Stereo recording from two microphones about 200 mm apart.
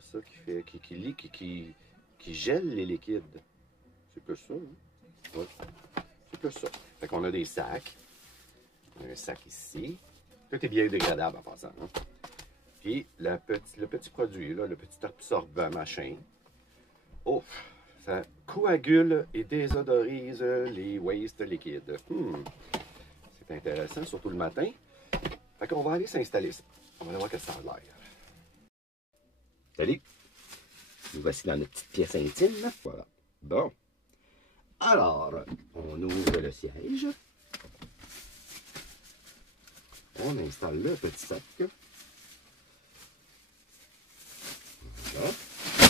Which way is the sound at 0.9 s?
5° left (ahead or behind).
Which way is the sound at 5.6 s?
20° right (ahead or behind).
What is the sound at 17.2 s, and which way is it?
Speech, 10° left (ahead or behind).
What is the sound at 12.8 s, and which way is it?
Speech, 5° left (ahead or behind).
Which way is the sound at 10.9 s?
10° left (ahead or behind).